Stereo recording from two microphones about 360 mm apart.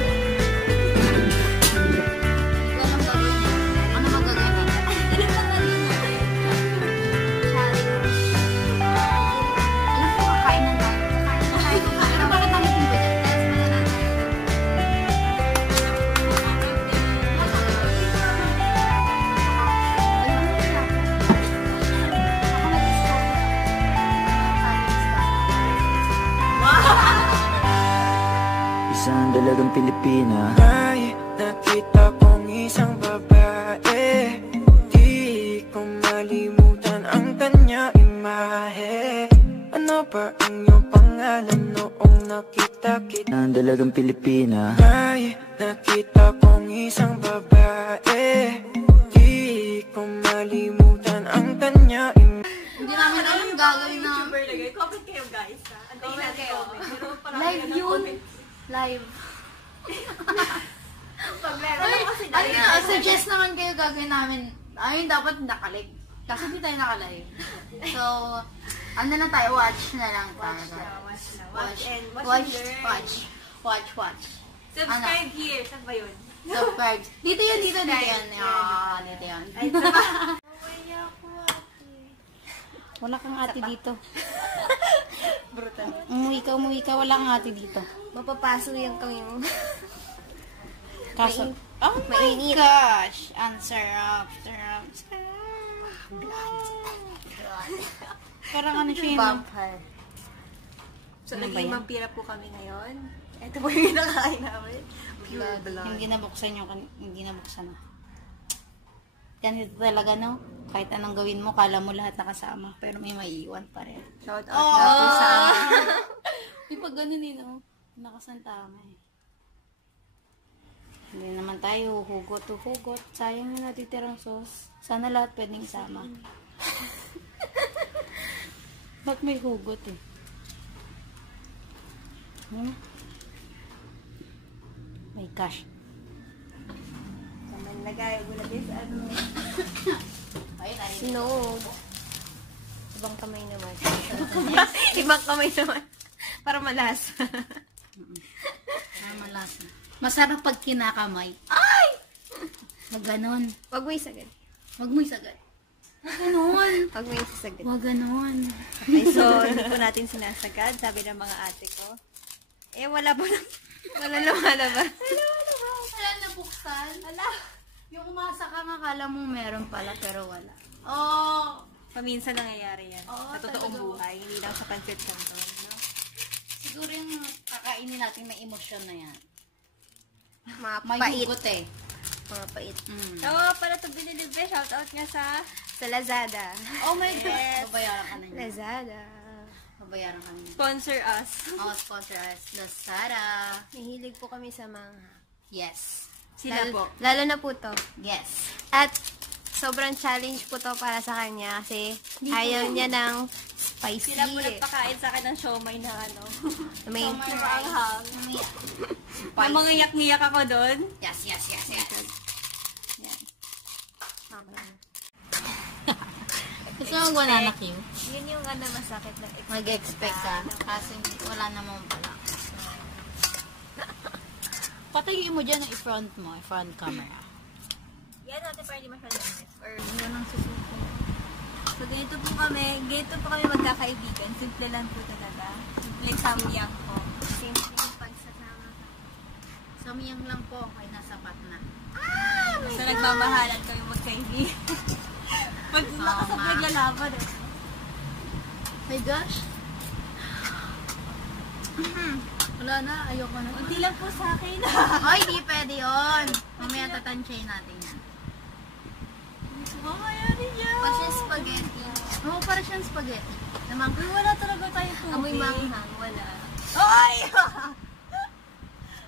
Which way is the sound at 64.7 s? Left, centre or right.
Centre.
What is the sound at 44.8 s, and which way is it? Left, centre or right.
Music, centre.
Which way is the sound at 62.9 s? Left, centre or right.
Centre.